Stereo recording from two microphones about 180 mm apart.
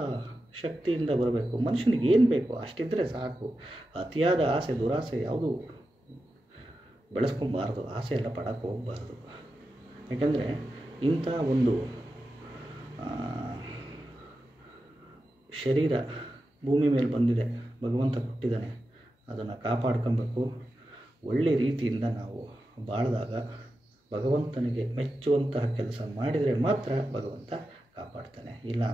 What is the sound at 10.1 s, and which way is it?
A man's voice, 30° right (ahead or behind).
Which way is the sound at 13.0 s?
25° right (ahead or behind).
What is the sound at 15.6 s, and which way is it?
A man's voice, 30° right (ahead or behind).